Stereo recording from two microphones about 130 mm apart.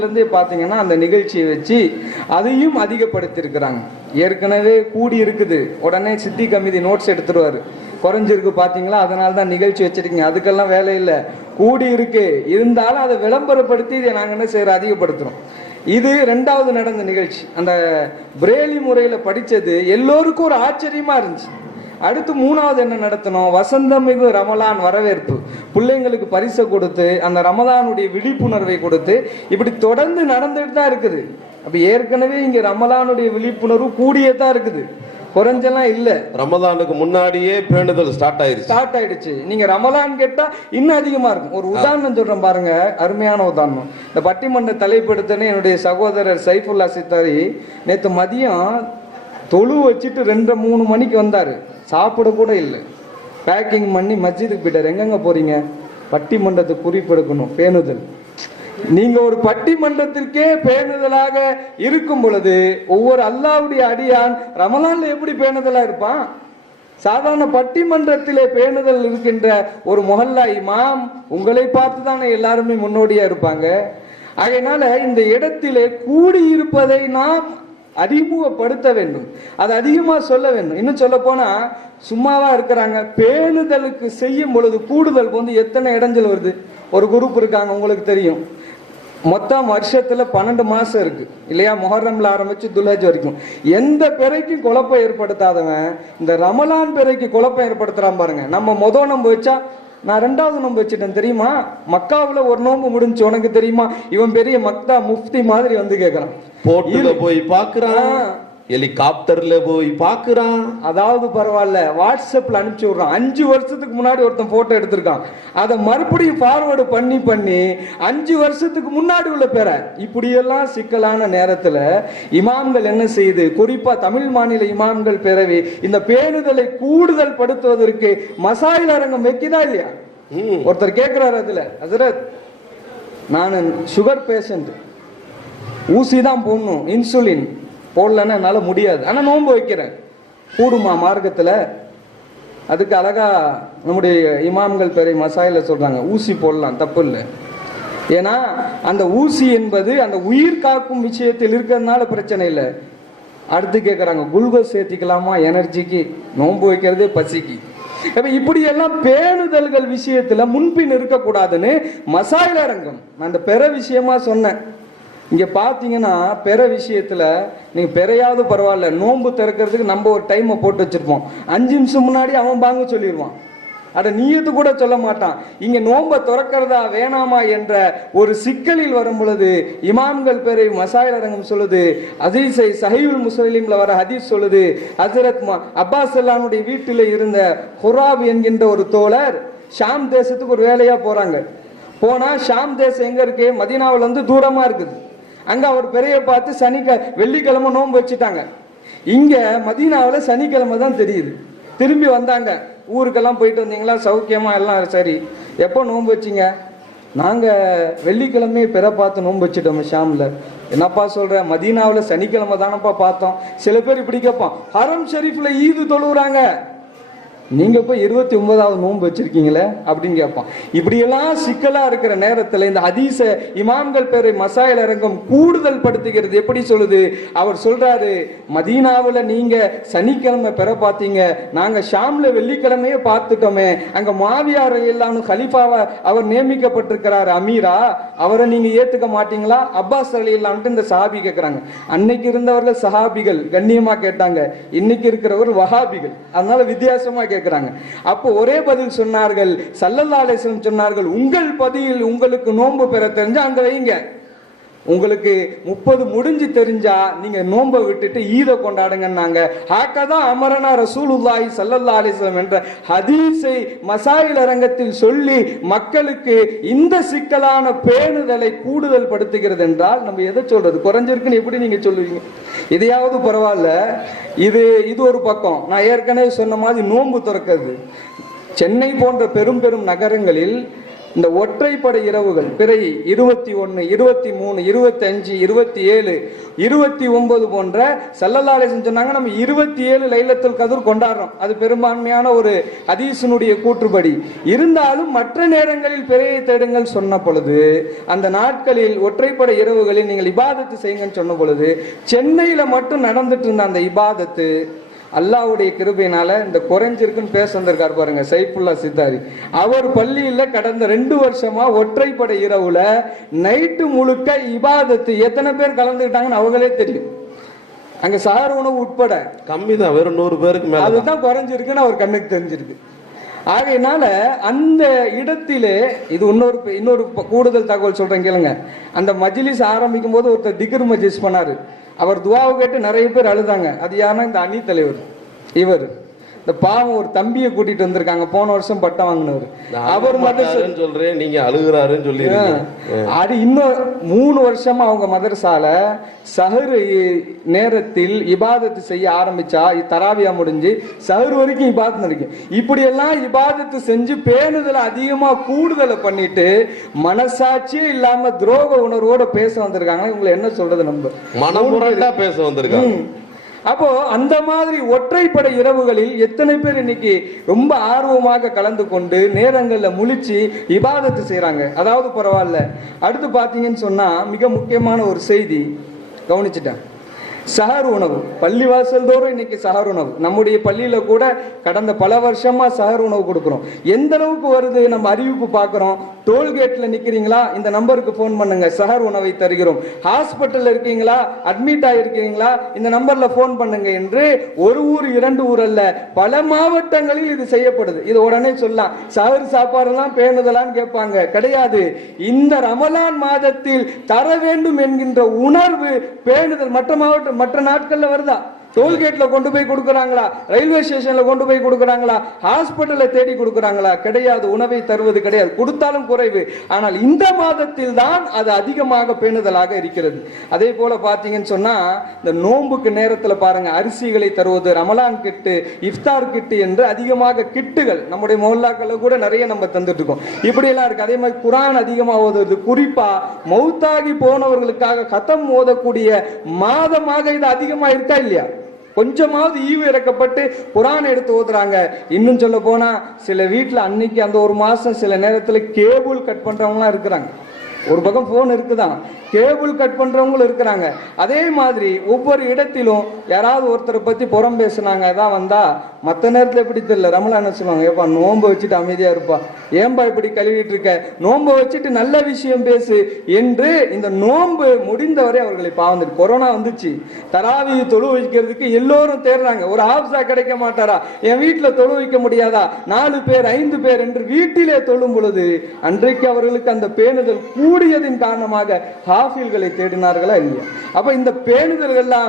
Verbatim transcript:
இருந்து பார்த்தீங்கன்னா அந்த நிகழ்ச்சியை வச்சு அதையும் அதிகப்படுத்தியிருக்கிறாங்க. ஏற்கனவே கூடி இருக்குது, உடனே சித்தி கமிதி நோட்ஸ் எடுத்துருவாரு, குறைஞ்சிருக்கு பார்த்தீங்களா, அதனால தான் நிகழ்ச்சி வச்சிருக்கீங்க, அதுக்கெல்லாம் வேலை இல்லை, கூடி இருக்கு, இருந்தாலும் அதை விளம்பரப்படுத்தி இதை நாங்கள் என்ன செய்யறோம், அதிகப்படுத்துறோம். இது ரெண்டாவது நடந்த நிகழ்ச்சி. அந்த பிரேலி முறையில் படித்தது எல்லோருக்கும் ஒரு ஆச்சரியமா இருந்துச்சு. அடுத்து மூணாவது என்ன நடத்தணும், வசந்தமிகு ரமலான் வரவேற்பு, பிள்ளைங்களுக்கு பரிசை கொடுத்து அந்த ரமலானுடைய விழிப்புணர்வை கொடுத்து இப்படி தொடர்ந்து நடந்துட்டு தான் இருக்குது. அப்ப ஏற்கனவே இங்க ரமலானுடைய விழிப்புணர்வு கூடியே தான் இருக்குது, குறைஞ்செல்லாம் இல்ல. ரமலானுக்கு முன்னாடியே பேணுதல் ஸ்டார்ட் ஆயிடுச்சு ஸ்டார்ட் ஆயிடுச்சு நீங்க ரமலான் கேட்டா இன்னும் அதிகமா இருக்கும். ஒரு உதாரணம் சொல்றேன் பாருங்க, அருமையான உதாரணம். இந்த பட்டிமன்ற தலைப்படுத்தனே என்னுடைய சகோதரர் சைஃபுல்லா சித்தாரி நேற்று மதியம் தொழு வச்சுட்டு ரெண்டு மூணு மணிக்கு வந்தாரு, சாப்பிட கூட இல்லை, பேக்கிங் பண்ணி மஸ்ஜிதுக்கு போயிட்டார். எங்கெங்க போறீங்க, பட்டிமன்றத்துக்கு குறிப்பெடுக்கணும், பேணுதல். நீங்க ஒரு பட்டிமன்றத்திற்கே பேணுதலாக இருக்கும் பொழுது ஒவ்வொரு அல்லாஹ்வுடைய அடியான் ரமலான்ல எப்படி பேணுதலா இருப்பான்? சாதாரண பட்டிமன்றத்திலே பேணுதல் இருக்கின்ற ஒரு முஹல்லா இமாம் உங்களை பார்த்து தானே எல்லாருமே முன்னோடியா இருப்பாங்க. அதனால இந்த இடத்திலே கூடியிருப்பதை நாம் அறிமுகப்படுத்த வேண்டும், அதை அதிகமா சொல்ல வேண்டும். இன்னும் சொல்ல போனா சும்மாவா இருக்கிறாங்க, பேணுதலுக்கு செய்யும் பொழுது கூடுதல் வந்து எத்தனை இடைஞ்சல் வருது. ஒரு குரூப் இருக்காங்க, உங்களுக்கு தெரியும், மொத்தம் வருஷத்துல பன்னெண்டு மாசம் இருக்கு இல்லையா, முஹர்ரம்ல ஆரம்பிச்சு துல்ஹஜ் வரைக்கும். எந்த பிறைக்கும் குழப்பம் ஏற்படுத்தாதவன் இந்த ரமலான் பிறைக்கு குழப்பம் ஏற்படுத்துறான் பாருங்க. நம்ம மொத நோன்பு வச்சா நான் ரெண்டாவது நோன்பு வச்சுட்டேன் தெரியுமா, மக்காவுல ஒரு நோன்பு முடிஞ்சு உனக்கு தெரியுமா, இவன் பெரிய மக்தா முஃப்தி மாதிரி வந்து கேட்கறான், போட்டுல போய் பாக்குறான், ஹெலிகாப்டர்ல போய் பாக்குறான். அதாவது பரவாயில்ல, வாட்ஸ்அப்ல அனுப்பிச்சு விடுறான். அஞ்சு வருஷத்துக்கு முன்னாடி ஒருத்தன் போட்டோ எடுத்திருக்கான், அதை மறுபடியும் ஃபார்வர்டு பண்ணி பண்ணி அஞ்சு வருஷத்துக்கு முன்னாடி உள்ள பேரை. இப்படியெல்லாம் சிக்கலான நேரத்துல இமாம்கள் என்ன செய்யுது, குறிப்பா தமிழ் மாநில இமாம்கள் பேரவை இந்த பேணுதலை கூடுதல் படுத்துவதற்கு மசாயில் அரங்கம் வைக்குதா இல்லையா? ஒருத்தர் கேட்கிறாரு, அதுல ஹஜ்ரத் நான் சுகர் பேஷண்ட், ஊசி தான் போடணும், இன்சுலின் போடலன்னா என்னால முடியாது, ஆனா நோன்பு வைக்கிறேன், கூடுமா மார்க்கத்துல? அதுக்கு அழகா நம்முடைய இமாம்கள் பெரிய மசாயில சொல்றாங்க, ஊசி போடலாம், தப்பு இல்லை. ஏன்னா அந்த ஊசி என்பது அந்த உயிர் காக்கும் விஷயத்தில் இருக்கிறதுனால பிரச்சனை இல்லை. அடுத்து கேட்கறாங்க, குளுக்கோஸ் சேர்த்திக்கலாமா எனர்ஜிக்கு? நோன்பு வைக்கிறதே பசிக்கு. இப்படி எல்லாம் பேணுதல்கள் விஷயத்துல முன்பின் இருக்கக்கூடாதுன்னு மசாயில அரங்கம் நான் அந்த பெற விஷயமா சொன்னேன். இங்க பாத்தீங்கன்னா பெற விஷயத்துல நீங்க பெறையாவது பரவாயில்ல, நோன்பு திறக்கிறதுக்கு நம்ம ஒரு டைமை போட்டு வச்சிருப்போம், அஞ்சு நிமிஷம் முன்னாடி அவன் பாங்க சொல்லிடுவான், அட நீயத்து கூட சொல்ல மாட்டான். இங்க நோன்பை திறக்கிறதா வேணாமா என்ற ஒரு சிக்கலில் வரும் பொழுது இமாம்கள் பேரை மசாயில் அரங்கம் சொல்லுது, ஹதீஸை சஹீஹுல் முஸ்லிம்ல வர ஹதீஸ் சொல்லுது, ஹஜ்ரத் அப்பாஸ் அல்லானுடைய வீட்டில இருந்த ஹுராப் என்கின்ற ஒரு தோழர் ஷாம் தேசத்துக்கு ஒரு வேலையா போறாங்க. போனா ஷாம் தேசம் எங்க இருக்கு, மதீனாவுல இருந்து தூரமா இருக்குது. அங்க அவர் பெரிய பார்த்து சனிக்க வெள்ளிக்கிழமை நோன்பு வச்சுட்டாங்க. இங்க மதீனாவுல சனிக்கிழமை தான் தெரியுது. திரும்பி வந்தாங்க, ஊருக்கெல்லாம் போயிட்டு வந்தீங்களா, சௌக்கியமா? எல்லாம் சரி. எப்போ நோன்பு வச்சிங்க? நாங்க வெள்ளிக்கிழமை பெற பார்த்து நோன்பு வச்சுட்டோம் ஷாம்ல. என்னப்பா சொல்ற, மதீனாவுல சனிக்கிழமை தானப்பா பார்த்தோம். சில பேர் இப்படி கேட்பான், ஹரம் ஷரீஃப்ல ஈது தொழுகிறாங்க, நீங்க போய் இருபத்தி ஒன்பதாவது நோன்பு வச்சிருக்கீங்களே அப்படின்னு கேட்பான். இப்படியெல்லாம் சிக்கலா இருக்கிற நேரத்துல இந்த ஹதீஸ இமாம்கள் பேரை மசாயில் அரங்கம் கூடுதல் படுத்துகிறது. எப்படி சொல்லுது, அவர் சொல்றாரு, மதீனாவுல நீங்க சனிக்கிழமை பெற பார்த்தீங்க, நாங்க ஷாம்ல வெள்ளிக்கிழமையே பார்த்துட்டோமே, அங்க மாவியார் எல்லாம் கலீஃபாவா அவர் நியமிக்கப்பட்டிருக்கிறார் அமீரா, அவரை நீங்க ஏத்துக்க மாட்டீங்களா? அப்பாஸ் அலி இல்லான்ட்டு இந்த சஹாபி கேட்கிறாங்க. அன்னைக்கு இருந்தவர்கள் சஹாபிகள் கண்ணியமா கேட்டாங்க, இன்னைக்கு இருக்கிறவர் வஹாபிகள், அதனால வித்தியாசமா கேட்க. அப்போ ஒரே பதில் சொன்னார்கள், ஸல்லல்லாஹு அலைஹி வஸல்லம் சொன்னார்கள், உங்கள் பதில் உங்களுக்கு நோன்பு பெற தெரிஞ்சா அங்க வைங்க, உங்களுக்கு முப்பது முடிஞ்சு தெரிஞ்சா நீங்க நோன்பை விட்டுட்டு ஈத கொண்டாடுங்கன்னாங்க. ஹாக்கதா அமரனா ரசூலுல்லாஹி ஸல்லல்லாஹு அலைஹி வஸல்லம் என்ற ஹதீஸை மசாயில் அரங்கத்தில் சொல்லி மக்களுக்கு இந்த சிக்கலான பேணுதலை கூடுதல் படுத்துகிறது என்றால் நம்ம எதை சொல்றது? குறைஞ்சிருக்குன்னு எப்படி நீங்க சொல்லுவீங்க? இதையாவது பரவாயில்ல, இது இது ஒரு பக்கம். நான் ஏற்கனவே சொன்ன மாதிரி நோன்பு திறக்கிறது சென்னை போன்ற பெரும் பெரும் நகரங்களில் இந்த ஒற்றைப்படை இரவுகள் பிறை இருபத்தி ஒன்று இருபத்தி மூணு இருபத்தி அஞ்சு இருபத்தி ஏழு இருபத்தி ஒன்பது போன்ற ஸல்லல்லாஹு அலைஹி வஸல்லம் சொன்னாங்க நம்ம இருபத்தி ஏழு லைலத்துல் கத்ர் கொண்டாடுறோம். அது பெரும்பான்மையான ஒரு ஹதீஸினுடைய கூற்றுப்படி. இருந்தாலும் மற்ற நேரங்களில் பிறையை தேடுங்கள் சொன்ன பொழுது, அந்த நாட்களில் ஒற்றைப்படை இரவுகளில் நீங்கள் இபாதத்து செய்யுங்கன்னு சொன்ன பொழுது, சென்னையில மட்டும் நடந்துட்டு இருந்த அந்த இபாதத்து அல்லாஹ்வுடைய கிருபையினால இந்த குறைஞ்சிருக்குன்னு பேச வந்திருக்கார் பாருங்க சைஃபுல்லா சித்தாரி. அவர் பள்ளியில கடந்த ரெண்டு வருஷமா ஒற்றைப்படை இரவுல நைட்டு முழுக்க இபாதத்து எத்தனை பேர் கலந்துக்கிட்டாங்கன்னு அவங்களே தெரியும். அங்க சார் உணவு உட்பட கம்மி தான், வெறும் நூறு பேருக்கு மேல. அதுதான் குறைஞ்சிருக்குன்னு அவர் கண்ணுக்கு தெரிஞ்சிருக்கு. ஆகையினால அந்த இடத்திலே இது இன்னொரு இன்னொரு கூடுதல் தகவல் சொல்றேன் கேளுங்க. அந்த மஜ்லிஸ் ஆரம்பிக்கும் போது ஒருத்தர் திக்ர் மஜ்லிஸ் பண்ணாரு. அவர் துவாவை கேட்டு நிறைய பேர் அழுதாங்க. அது யாருன்னா இந்த அணி தலைவர் இவர். இந்த பாவம் ஒரு தம்பியை கூட்டிட்டு வந்திருக்காங்க, போன வருஷம் பட்டம் வாங்கினவர். அவர் மதரசா சொல்றேன், நீங்க அழுகுறாருன்னு சொல்லி அது இன்னும் மூணு வருஷமா அவங்க மதரசால சஹர் நேரத்தில் இபாதத்து செய்ய ஆரம்பிச்சா தராவியா முடிஞ்சு சஹர் வரைக்கும் இபாதத்து நடக்கும். இப்படி எல்லாம் இபாதத்து செஞ்சு பேணுதல அதிகமா கூடுதலை பண்ணிட்டு மனசாட்சியே இல்லாம துரோக உணர்வோட பேச வந்திருக்காங்க. இவங்களை என்ன சொல்றது? நம்ம மனமுறையா பேச வந்திருக்காங்க. அப்போ அந்த மாதிரி ஒற்றைப்படை இரவுகளில் எத்தனை பேர் இன்னைக்கு ரொம்ப ஆர்வமாக கலந்து கொண்டு நேரங்களில் முழிச்சு இபாதத்து செய்யறாங்க. அதாவது பரவாயில்ல. அடுத்து பார்த்தீங்கன்னு சொன்னா மிக முக்கியமான ஒரு செய்தி கவனிச்சுட்டேன். சஹர் உணவு பள்ளிவாசல் தோறும் இன்னைக்கு சஹர் உணவு. நம்முடைய பள்ளியில கூட கடந்த பல வருஷமா சஹர் உணவு கொடுக்குறோம். எந்த அளவுக்கு வருது நம்ம அறிவிப்பு பார்க்கிறோம். டோல்கேட்ல நிக்கிறீங்களா, இந்த நம்பருக்கு போன் பண்ணுங்க, சஹர் உணவை தருகிறோம். ஹாஸ்பிட்டல் இருக்கீங்களா, அட்மிட் ஆகிருக்கீங்களா, இந்த நம்பர்ல போன் பண்ணுங்க என்று ஒரு ஊர் இரண்டு ஊர் அல்ல பல மாவட்டங்களில் இது செய்யப்படுது. இது உடனே சொல்லலாம் சஹர் சாப்பாடுலாம் பேணுதலான்னு கேட்பாங்க. கிடையாது. இந்த ரமலான் மாதத்தில் தர வேண்டும் என்கின்ற உணர்வு பேணுதல் மற்ற மாவட்ட மற்ற நாட்கள்ல வருதா? டோல்கேட்ல கொண்டு போய் கொடுக்கறாங்களா? ரயில்வே ஸ்டேஷன்ல கொண்டு போய் கொடுக்கறாங்களா? ஹாஸ்பிட்டல்ல தேடி கொடுக்கறாங்களா? கிடையாது. உணவை தருவது கிடையாது. கொடுத்தாலும் குறைவு. ஆனால் இந்த மாதத்தில் தான் அது அதிகமாக பேணுதலாக இருக்கிறது. அதே போல பாத்தீங்கன்னு சொன்னா இந்த நோன்புக்கு நேரத்துல பாருங்க அரிசிகளை தருவது, ரமலான் கிட்டு, இஃப்தார் கிட்டு என்று அதிகமாக கிட்டுகள் நம்முடைய மொஹல்லாக்கள கூட நிறைய நம்ம தந்துட்டு இருக்கோம். இப்படி எல்லாம் இருக்கு. அதே மாதிரி குர்ஆன் அதிகமாக ஓதுவது, குறிப்பா மௌத்தாகி போனவர்களுக்காக கதம் ஓதக்கூடிய மாதமாக இது அதிகமா இருக்கா இல்லையா? கொஞ்சமாவது ஈவு இறக்கப்பட்டு குர்ஆன் எடுத்து ஓதுறாங்க. இன்னும் சொல்ல போனா சில வீட்டுல அன்னைக்கு அந்த ஒரு மாசம் சில நேரத்துல கேபிள் கட் பண்றவங்களாம் இருக்கிறாங்க. ஒரு பக்கம் போன் இருக்குதான், கேபிள் கட் பண்றவங்களும் இருக்கிறாங்க. அதே மாதிரி ஒவ்வொரு இடத்திலும் யாராவது ஒருத்தரை பத்தி புறம் பேசுனாங்க அதான் வந்தா மற்ற நேரத்துல எப்படி தெரியல ரமலான் என்ன சொல்லுவாங்க, ஏப்பா நோன்பை வச்சுட்டு அமைதியா இருப்பா, ஏன்பா இப்படி கழுவிட்டு இருக்க, நோன்பை வச்சுட்டு நல்ல விஷயம் பேசு என்று இந்த நோன்பு முடிந்தவரை அவர்களை பாவந்து. கொரோனா வந்துச்சு, தராவி தொழு வைக்கிறதுக்கு எல்லோரும் தேடுறாங்க. ஒரு ஆப்ஸா கிடைக்க மாட்டாரா, என் வீட்டுல தொழு வைக்க முடியாதா, நாலு பேர் ஐந்து பேர் என்று வீட்டிலே தொழும் பொழுது அன்றைக்கு அவர்களுக்கு அந்த பேணுதல் கூடியதின் காரணமாக ஹாஃபில்களை தேடினார்களா இல்லையா? அப்ப இந்த பேணுதல்கள்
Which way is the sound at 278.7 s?
40° left (ahead or behind).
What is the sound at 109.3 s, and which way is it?
Speech, 50° left (ahead or behind).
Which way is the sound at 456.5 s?
45° left (ahead or behind).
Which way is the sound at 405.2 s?
55° left (ahead or behind).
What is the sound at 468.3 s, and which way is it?
A man's voice, 35° left (ahead or behind).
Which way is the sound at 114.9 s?
40° left (ahead or behind).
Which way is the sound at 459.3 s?
40° left (ahead or behind).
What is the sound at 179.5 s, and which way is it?
Speech, 40° left (ahead or behind).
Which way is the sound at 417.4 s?
40° left (ahead or behind).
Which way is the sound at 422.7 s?
35° left (ahead or behind).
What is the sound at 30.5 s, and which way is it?
A man's voice, 45° left (ahead or behind).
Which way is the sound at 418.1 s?
45° left (ahead or behind).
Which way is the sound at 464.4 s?
35° left (ahead or behind).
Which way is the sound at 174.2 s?
60° left (ahead or behind).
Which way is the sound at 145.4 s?
50° left (ahead or behind).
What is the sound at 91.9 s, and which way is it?
A man's voice, 35° left (ahead or behind).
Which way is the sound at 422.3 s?
60° left (ahead or behind).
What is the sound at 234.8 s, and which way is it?
A man's voice, 50° left (ahead or behind).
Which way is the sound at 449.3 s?
35° left (ahead or behind).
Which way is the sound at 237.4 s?
45° left (ahead or behind).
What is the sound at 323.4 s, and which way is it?
A man's voice, 40° left (ahead or behind).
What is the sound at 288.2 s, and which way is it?
A man's voice, 50° left (ahead or behind).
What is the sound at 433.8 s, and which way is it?
A man's voice, 40° left (ahead or behind).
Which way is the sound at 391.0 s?
50° left (ahead or behind).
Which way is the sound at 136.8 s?
45° left (ahead or behind).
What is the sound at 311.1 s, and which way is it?
Speech, 55° left (ahead or behind).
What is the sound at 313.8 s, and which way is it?
Speech, 55° left (ahead or behind).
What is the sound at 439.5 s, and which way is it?
A man's voice, 55° left (ahead or behind).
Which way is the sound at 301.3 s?
35° left (ahead or behind).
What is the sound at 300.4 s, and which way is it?
A man's voice, 50° left (ahead or behind).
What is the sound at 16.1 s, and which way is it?
A man's voice, 35° left (ahead or behind).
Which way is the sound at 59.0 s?
60° left (ahead or behind).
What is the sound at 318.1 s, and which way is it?
Speech, 55° left (ahead or behind).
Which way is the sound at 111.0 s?
35° left (ahead or behind).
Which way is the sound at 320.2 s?
60° left (ahead or behind).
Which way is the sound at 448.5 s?
60° left (ahead or behind).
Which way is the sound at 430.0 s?
50° left (ahead or behind).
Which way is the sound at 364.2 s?
50° left (ahead or behind).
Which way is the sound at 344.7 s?
35° left (ahead or behind).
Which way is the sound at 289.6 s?
40° left (ahead or behind).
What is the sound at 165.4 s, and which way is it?
A man's voice, 45° left (ahead or behind).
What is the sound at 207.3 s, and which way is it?
A man's voice, 40° left (ahead or behind).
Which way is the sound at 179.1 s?
60° left (ahead or behind).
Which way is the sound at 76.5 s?
40° left (ahead or behind).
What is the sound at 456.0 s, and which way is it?
A man's voice, 60° left (ahead or behind).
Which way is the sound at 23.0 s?
35° left (ahead or behind).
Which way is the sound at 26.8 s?
50° left (ahead or behind).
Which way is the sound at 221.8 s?
35° left (ahead or behind).